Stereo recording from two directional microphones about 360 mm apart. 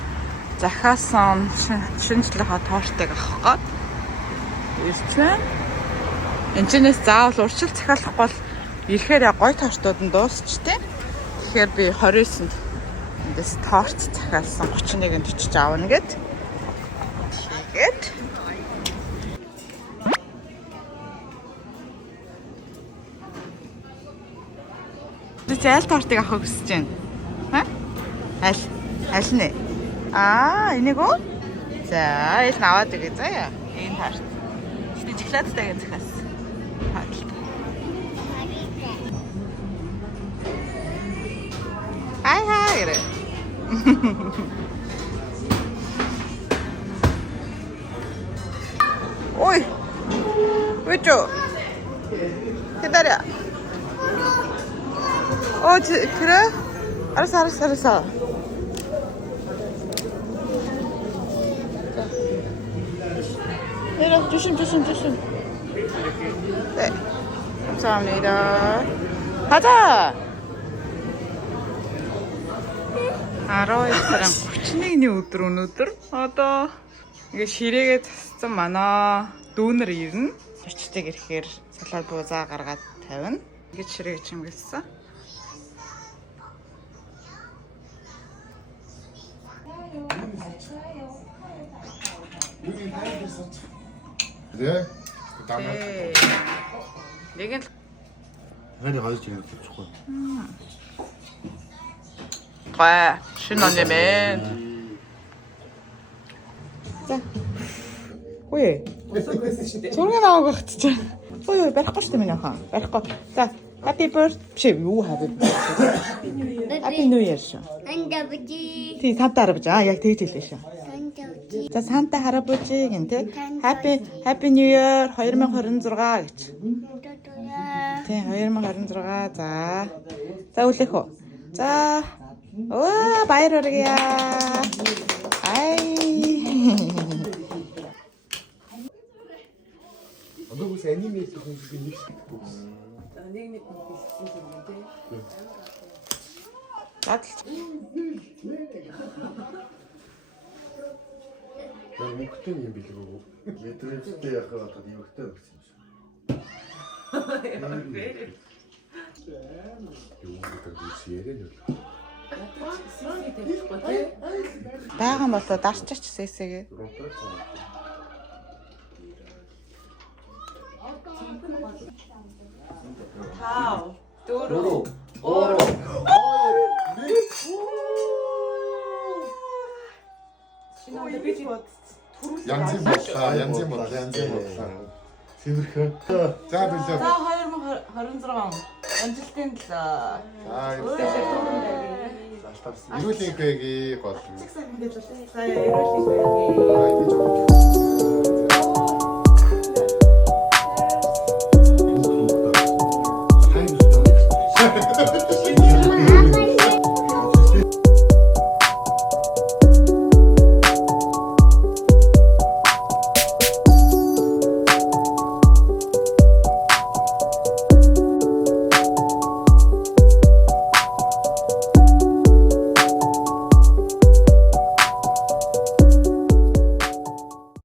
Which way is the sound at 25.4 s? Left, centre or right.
Centre.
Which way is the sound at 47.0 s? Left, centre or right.
Centre.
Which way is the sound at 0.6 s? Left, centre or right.
Centre.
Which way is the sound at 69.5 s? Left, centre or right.
Centre.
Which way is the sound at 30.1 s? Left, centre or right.
Centre.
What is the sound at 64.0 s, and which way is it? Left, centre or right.
Speech, centre.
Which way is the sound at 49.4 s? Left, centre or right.
Centre.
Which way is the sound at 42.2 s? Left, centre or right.
Centre.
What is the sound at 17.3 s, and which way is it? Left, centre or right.
Music, centre.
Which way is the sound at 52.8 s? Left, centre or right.
Centre.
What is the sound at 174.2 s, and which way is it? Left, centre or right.
Door, centre.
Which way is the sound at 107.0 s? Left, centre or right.
Centre.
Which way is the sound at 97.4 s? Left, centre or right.
Centre.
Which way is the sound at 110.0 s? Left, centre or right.
Centre.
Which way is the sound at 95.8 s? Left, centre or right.
Centre.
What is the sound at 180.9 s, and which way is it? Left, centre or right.
Speech, centre.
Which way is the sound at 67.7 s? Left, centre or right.
Centre.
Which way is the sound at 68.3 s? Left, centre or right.
Centre.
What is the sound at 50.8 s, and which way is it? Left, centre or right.
Speech, centre.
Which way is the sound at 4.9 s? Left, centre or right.
Centre.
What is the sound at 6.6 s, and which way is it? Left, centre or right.
A woman's voice, centre.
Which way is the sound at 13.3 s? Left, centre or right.
Centre.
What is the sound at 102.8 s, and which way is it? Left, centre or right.
A woman's voice, centre.